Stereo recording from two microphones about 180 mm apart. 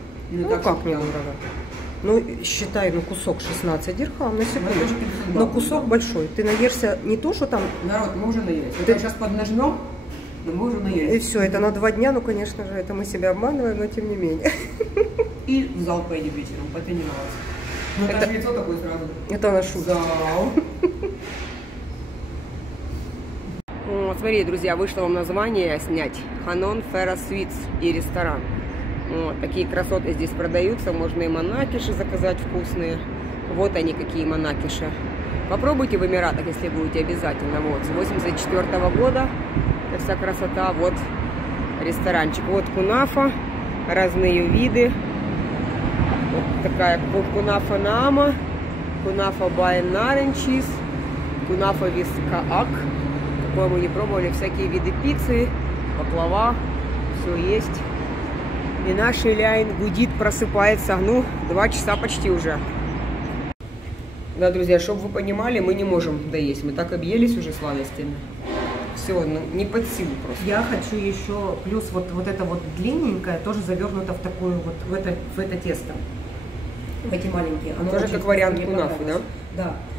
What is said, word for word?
Ну как, как недорого? Ну, считай, ну кусок шестнадцать дирхам на секундочку. Но кусок большой. Ты наешься не то, что там... Народ, мы уже наелись. Ты... сейчас поднажмем, но мы уже наелись. И все, это на два дня, ну, конечно же, это мы себя обманываем, но тем не менее. И в зал поедем вечером, потренироваться. Ну, это же лицо такое сразу. Это наш зал. Вот, смотри, друзья, вышло вам название снять. Ханон Фера Свитс и ресторан. Вот, такие красоты здесь продаются. Можно и манакиши заказать вкусные. Вот они, какие манакиши. Попробуйте в Эмиратах, если будете, обязательно. Вот, с восемьдесят четвёртого года. Это вся красота. Вот ресторанчик. Вот кунафа. Разные виды. Вот такая кунафа нама. Кунафа байн наренчиз. Кунафа вискаак. Такое мы не пробовали. Всякие виды пиццы. Баклава. Все есть. И наш Иляйн гудит, просыпается. Ну, два часа почти уже. Да, друзья, чтобы вы понимали, мы не можем доесть. Мы так объелись уже сладостями. Все, ну, не под силу просто. Я хочу еще, плюс вот, вот это вот длинненькое, тоже завернуто в такую вот, в это, в это тесто. В эти маленькие. Оно тоже как вариант кунафы, да? Да.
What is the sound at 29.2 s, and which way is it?
Speech, 10° right (ahead or behind).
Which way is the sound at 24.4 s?
5° right (ahead or behind).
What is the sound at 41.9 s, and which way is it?
Speech, 5° left (ahead or behind).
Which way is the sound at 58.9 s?
10° left (ahead or behind).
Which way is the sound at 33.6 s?
Centre (ahead or behind).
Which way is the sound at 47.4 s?
10° left (ahead or behind).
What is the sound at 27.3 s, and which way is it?
Speech, 50° left (ahead or behind).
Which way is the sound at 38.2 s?
5° right (ahead or behind).